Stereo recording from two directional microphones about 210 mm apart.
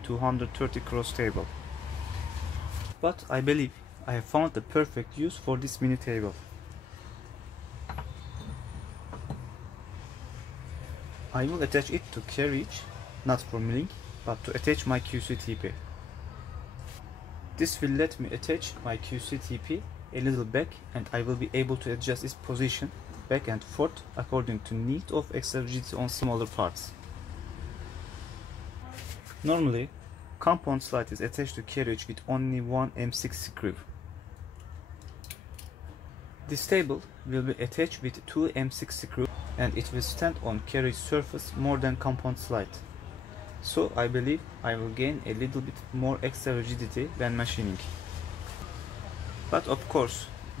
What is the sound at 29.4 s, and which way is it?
Speech, 35° right (ahead or behind).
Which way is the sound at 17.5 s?
10° right (ahead or behind).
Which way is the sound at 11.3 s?
15° right (ahead or behind).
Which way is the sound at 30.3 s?
10° right (ahead or behind).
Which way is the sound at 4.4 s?
10° right (ahead or behind).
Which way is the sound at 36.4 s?
10° right (ahead or behind).